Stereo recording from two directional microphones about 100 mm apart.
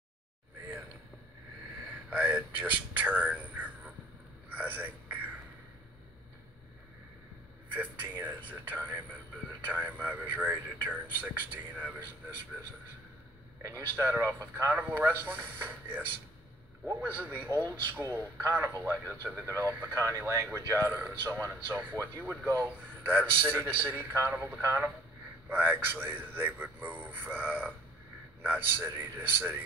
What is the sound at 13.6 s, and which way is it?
Speech, 30° right (ahead or behind).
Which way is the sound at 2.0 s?
15° right (ahead or behind).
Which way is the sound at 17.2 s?
20° right (ahead or behind).